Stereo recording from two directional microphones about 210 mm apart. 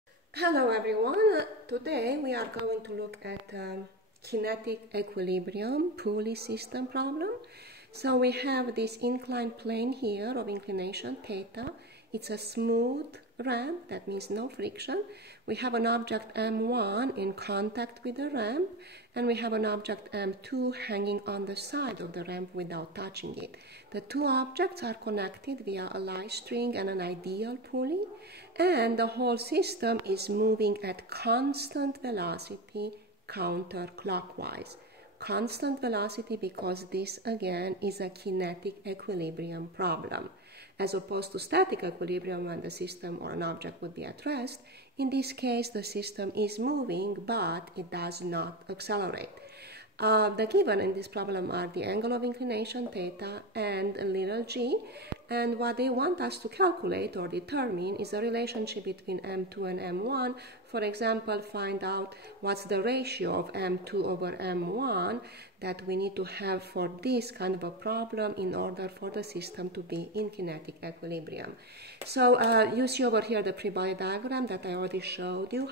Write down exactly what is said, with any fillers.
Hello everyone, today we are going to look at um, kinetic equilibrium pulley system problem. So we have this inclined plane here of inclination, theta. It's a smooth ramp, that means no friction. We have an object M one in contact with the ramp, and we have an object M two hanging on the side of the ramp without touching it. The two objects are connected via a lie string and an ideal pulley, and the whole system is moving at constant velocity counterclockwise. Constant velocity because this again is a kinetic equilibrium problem. As opposed to static equilibrium when the system or an object would be at rest, in this case the system is moving but it does not accelerate. Uh, the given in this problem are the angle of inclination theta and little g, and what they want us to calculate or determine is a relationship between M two and M one. For example, find out what's the ratio of M two over M one that we need to have for this kind of a problem in order for the system to be in kinetic equilibrium. So uh, you see over here the pre-body diagram that I already showed you.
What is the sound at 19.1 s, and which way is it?
Speech, 50° right (ahead or behind).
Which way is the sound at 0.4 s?
50° right (ahead or behind).